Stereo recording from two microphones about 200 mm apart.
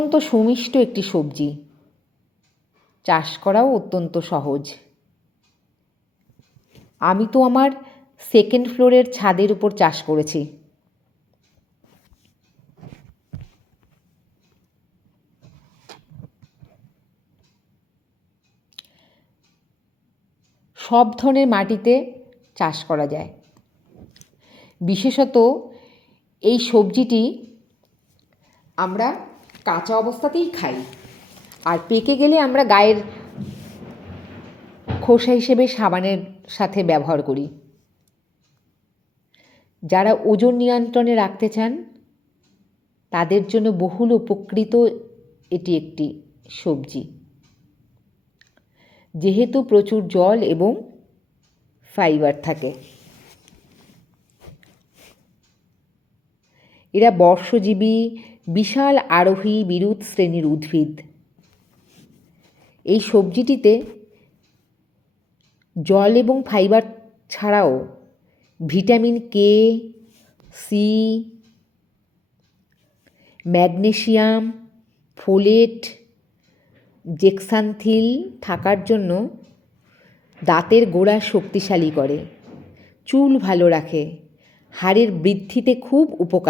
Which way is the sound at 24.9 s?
25° right (ahead or behind).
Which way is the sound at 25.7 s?
25° right (ahead or behind).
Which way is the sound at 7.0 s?
10° left (ahead or behind).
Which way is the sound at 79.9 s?
15° left (ahead or behind).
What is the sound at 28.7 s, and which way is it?
A woman's voice, 15° left (ahead or behind).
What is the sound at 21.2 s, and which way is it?
Speech, centre (ahead or behind).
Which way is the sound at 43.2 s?
5° left (ahead or behind).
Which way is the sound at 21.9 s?
5° left (ahead or behind).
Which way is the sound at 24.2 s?
35° left (ahead or behind).